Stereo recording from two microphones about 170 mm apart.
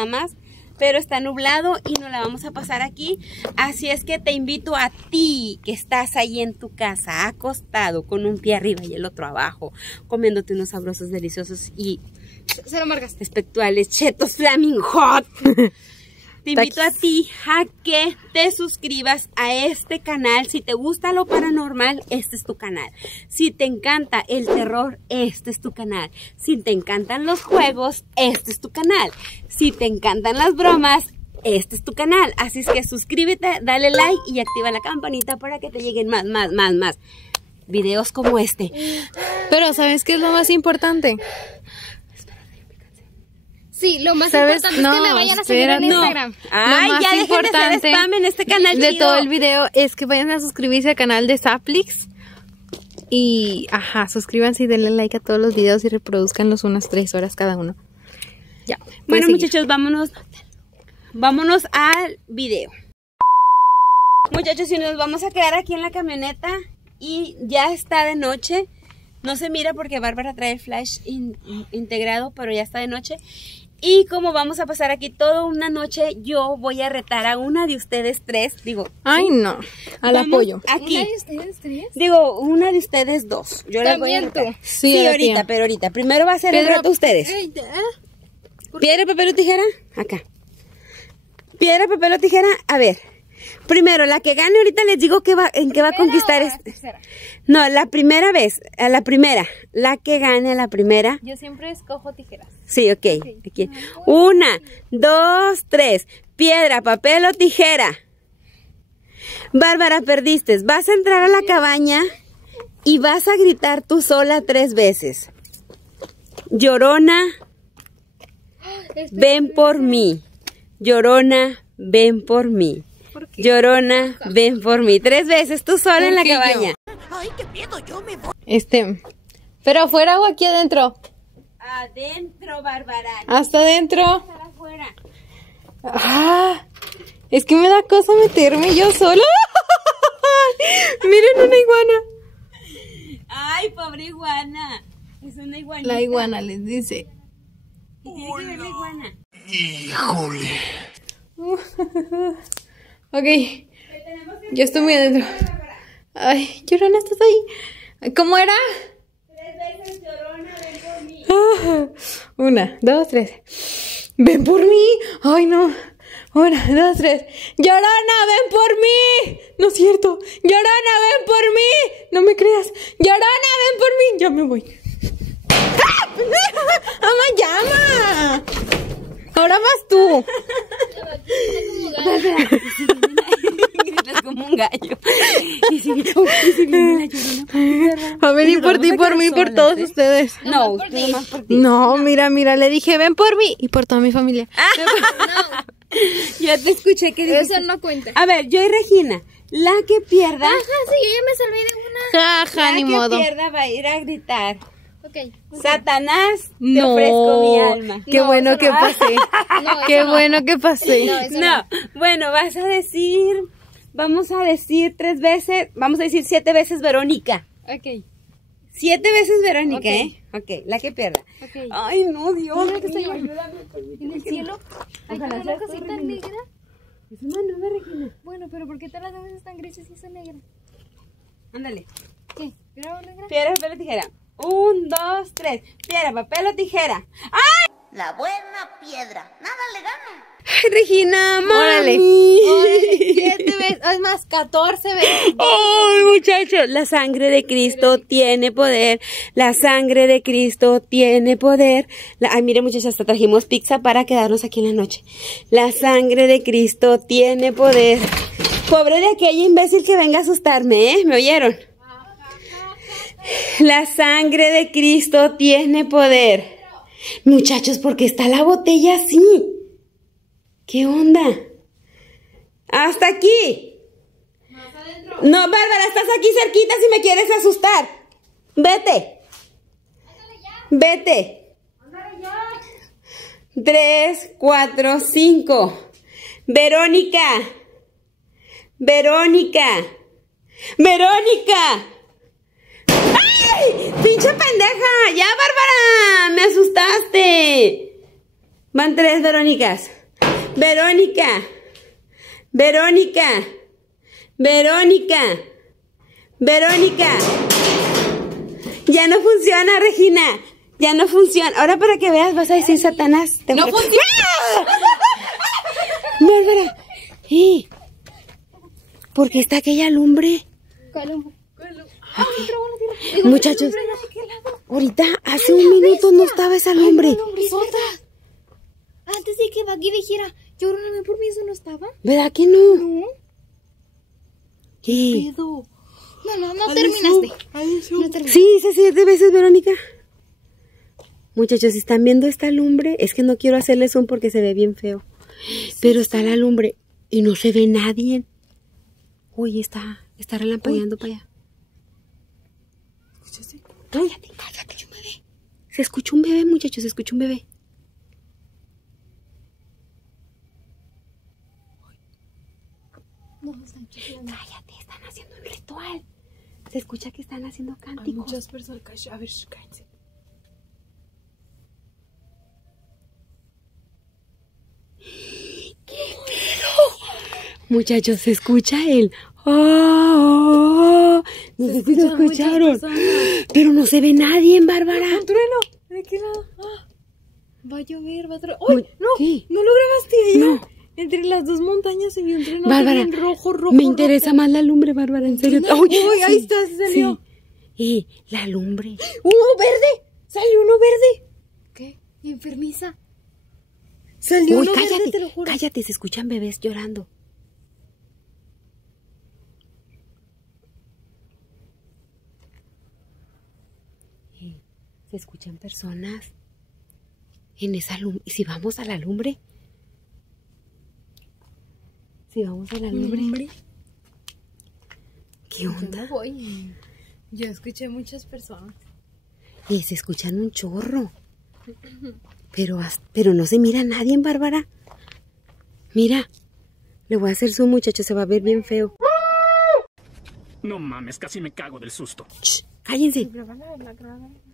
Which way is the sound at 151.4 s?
15° left (ahead or behind).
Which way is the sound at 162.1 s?
5° left (ahead or behind).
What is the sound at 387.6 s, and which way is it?
A woman's voice, 50° left (ahead or behind).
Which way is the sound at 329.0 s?
45° left (ahead or behind).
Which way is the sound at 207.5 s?
15° right (ahead or behind).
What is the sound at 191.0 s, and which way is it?
A woman's voice, 5° left (ahead or behind).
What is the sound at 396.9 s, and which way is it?
Speech, 10° left (ahead or behind).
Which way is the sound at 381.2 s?
30° left (ahead or behind).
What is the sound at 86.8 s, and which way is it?
A woman's voice, 40° left (ahead or behind).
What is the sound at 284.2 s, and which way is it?
A woman's voice, 20° left (ahead or behind).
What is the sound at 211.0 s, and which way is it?
Speech, 10° left (ahead or behind).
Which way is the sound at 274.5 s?
75° left (ahead or behind).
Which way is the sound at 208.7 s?
10° right (ahead or behind).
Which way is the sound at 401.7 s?
70° left (ahead or behind).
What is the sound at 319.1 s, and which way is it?
Speech, 10° right (ahead or behind).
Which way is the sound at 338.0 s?
45° left (ahead or behind).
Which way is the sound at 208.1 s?
15° left (ahead or behind).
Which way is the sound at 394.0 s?
Centre (ahead or behind).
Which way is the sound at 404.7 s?
20° left (ahead or behind).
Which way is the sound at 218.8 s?
50° right (ahead or behind).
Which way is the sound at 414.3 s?
15° left (ahead or behind).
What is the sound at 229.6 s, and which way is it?
A woman's voice, 30° left (ahead or behind).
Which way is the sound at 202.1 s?
Centre (ahead or behind).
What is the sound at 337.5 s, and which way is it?
Speech, 25° left (ahead or behind).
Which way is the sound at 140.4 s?
5° left (ahead or behind).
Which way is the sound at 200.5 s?
70° left (ahead or behind).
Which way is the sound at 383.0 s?
15° right (ahead or behind).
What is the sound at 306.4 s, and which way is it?
A woman's voice, 20° left (ahead or behind).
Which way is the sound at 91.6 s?
20° left (ahead or behind).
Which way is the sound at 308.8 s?
20° left (ahead or behind).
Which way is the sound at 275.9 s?
30° left (ahead or behind).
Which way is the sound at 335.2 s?
35° left (ahead or behind).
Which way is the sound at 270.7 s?
Centre (ahead or behind).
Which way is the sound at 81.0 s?
55° left (ahead or behind).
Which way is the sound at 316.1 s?
30° right (ahead or behind).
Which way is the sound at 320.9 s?
25° left (ahead or behind).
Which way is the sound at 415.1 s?
15° left (ahead or behind).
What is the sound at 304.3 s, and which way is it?
Speech, 25° left (ahead or behind).